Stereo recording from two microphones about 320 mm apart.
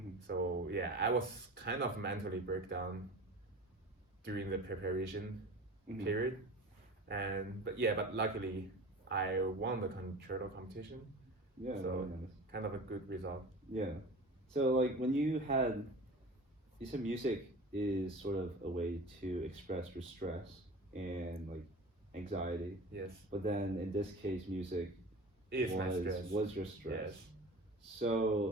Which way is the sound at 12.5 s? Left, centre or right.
Right.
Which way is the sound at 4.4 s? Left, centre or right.
Right.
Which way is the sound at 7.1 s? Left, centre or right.
Right.